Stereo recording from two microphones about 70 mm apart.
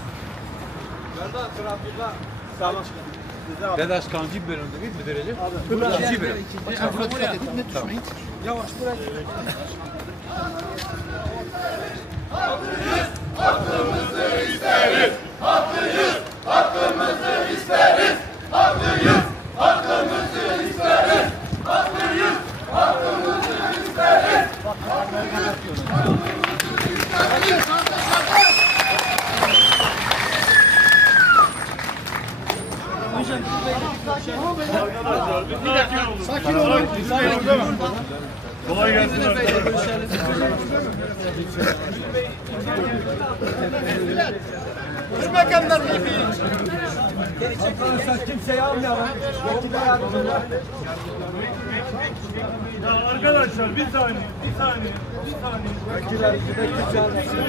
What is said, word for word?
Dadaş kancı bölümünde değil mi müdüreci? İkinci bölüm. Yavaş buraya. Hakkımızı isteriz. Haklıyız. Hakkımızı isteriz. Haklıyız. Hakkımızı isteriz. Haklıyız. Hakkımızı isteriz. Sakin olun. Kolay gelsin. Kırmakanlar gibi. Arkadaşlar kimseyi almayalım. Ya arkadaşlar bir saniye, bir saniye, bir saniye.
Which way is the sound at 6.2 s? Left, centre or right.
Right.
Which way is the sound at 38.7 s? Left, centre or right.
Left.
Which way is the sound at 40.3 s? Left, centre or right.
Left.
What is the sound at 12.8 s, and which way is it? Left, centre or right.
Battle cry, centre.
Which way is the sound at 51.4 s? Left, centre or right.
Left.